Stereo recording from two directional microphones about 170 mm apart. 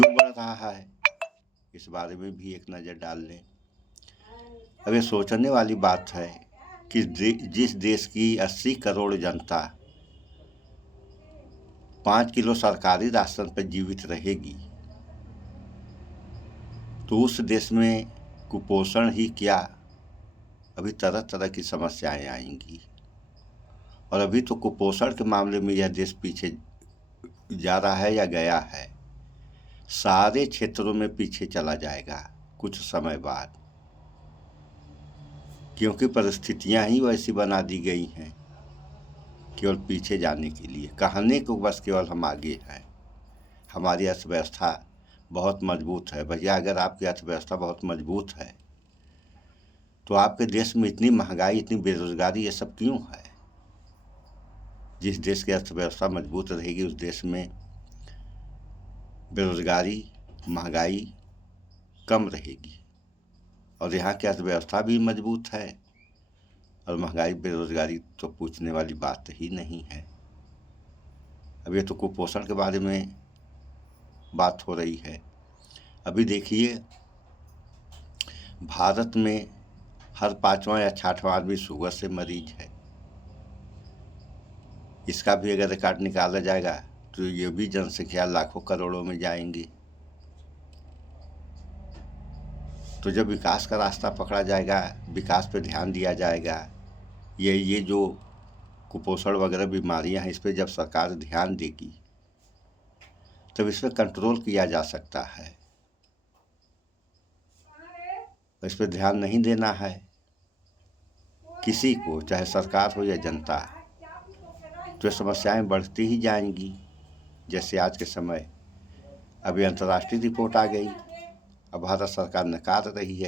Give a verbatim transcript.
क्यों बढ़ रहा है, इस बारे में भी एक नज़र डाल लें। अब ये सोचने वाली बात है कि जिस देश की अस्सी करोड़ जनता पाँच किलो सरकारी राशन पर जीवित रहेगी, तो उस देश में कुपोषण ही क्या, अभी तरह तरह की समस्याएं आएंगी। और अभी तो कुपोषण के मामले में यह देश पीछे जा रहा है या गया है, सारे क्षेत्रों में पीछे चला जाएगा कुछ समय बाद, क्योंकि परिस्थितियां ही वैसी बना दी गई हैं केवल पीछे जाने के लिए। कहने को बस केवल हम आगे हैं। हमारी अर्थव्यवस्था बहुत मजबूत है। भैया अगर आपकी अर्थव्यवस्था बहुत मजबूत है तो आपके देश में इतनी महंगाई, इतनी बेरोजगारी, ये सब क्यों है? जिस देश की अर्थव्यवस्था मजबूत रहेगी उस देश में बेरोजगारी, महंगाई कम रहेगी। और यहाँ की अर्थव्यवस्था भी मजबूत है और महंगाई, बेरोजगारी तो पूछने वाली बात ही नहीं है। अब ये तो कुपोषण के बारे में बात हो रही है। अभी देखिए भारत में हर पाँचवां या छठवां आदमी शुगर से मरीज है। इसका भी अगर रिकॉर्ड निकाला जाएगा तो ये भी जनसंख्या लाखों करोड़ों में जाएंगी। तो जब विकास का रास्ता पकड़ा जाएगा, विकास पे ध्यान दिया जाएगा, ये ये जो कुपोषण वगैरह बीमारियां हैं इस पर जब सरकार ध्यान देगी तब इस पर कंट्रोल किया जा सकता है। इस पर ध्यान नहीं देना है किसी को, चाहे सरकार हो या जनता, तो समस्याएं बढ़ती ही जाएंगी। जैसे आज के समय अभी अंतर्राष्ट्रीय रिपोर्ट आ गई, अब भारत सरकार नकार रही है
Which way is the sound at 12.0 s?
20° left (ahead or behind).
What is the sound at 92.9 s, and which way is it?
Speech, 20° left (ahead or behind).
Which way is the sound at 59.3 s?
20° left (ahead or behind).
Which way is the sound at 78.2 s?
20° left (ahead or behind).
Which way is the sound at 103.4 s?
20° left (ahead or behind).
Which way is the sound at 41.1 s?
20° left (ahead or behind).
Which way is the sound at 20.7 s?
20° left (ahead or behind).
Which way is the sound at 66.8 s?
20° left (ahead or behind).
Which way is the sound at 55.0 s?
20° left (ahead or behind).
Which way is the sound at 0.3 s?
20° left (ahead or behind).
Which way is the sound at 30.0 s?
20° left (ahead or behind).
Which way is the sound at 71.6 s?
20° left (ahead or behind).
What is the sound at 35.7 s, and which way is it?
Speech, 20° left (ahead or behind).